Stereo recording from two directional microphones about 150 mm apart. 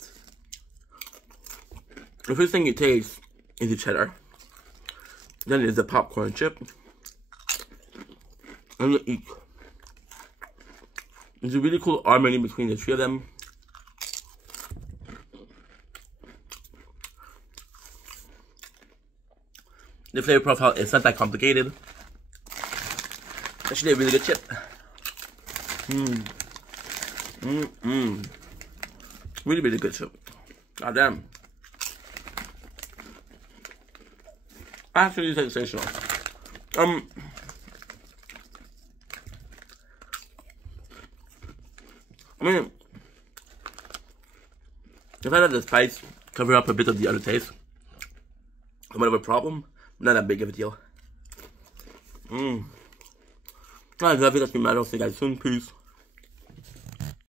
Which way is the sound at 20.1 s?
10° left (ahead or behind).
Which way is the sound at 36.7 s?
10° left (ahead or behind).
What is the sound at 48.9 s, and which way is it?
Speech, 10° left (ahead or behind).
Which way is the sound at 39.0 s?
25° right (ahead or behind).